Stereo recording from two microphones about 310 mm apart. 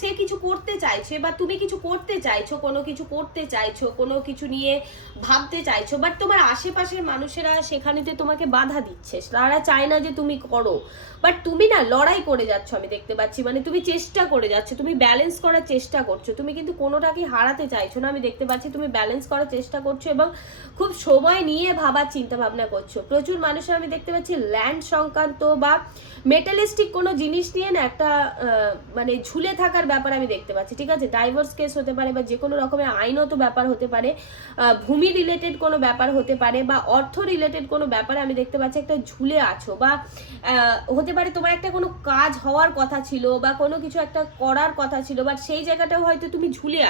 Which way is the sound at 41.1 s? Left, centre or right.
Centre.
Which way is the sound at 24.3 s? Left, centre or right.
Centre.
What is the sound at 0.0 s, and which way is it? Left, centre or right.
A woman's voice, right.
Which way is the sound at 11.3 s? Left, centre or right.
Centre.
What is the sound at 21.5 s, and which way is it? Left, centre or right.
A woman's voice, centre.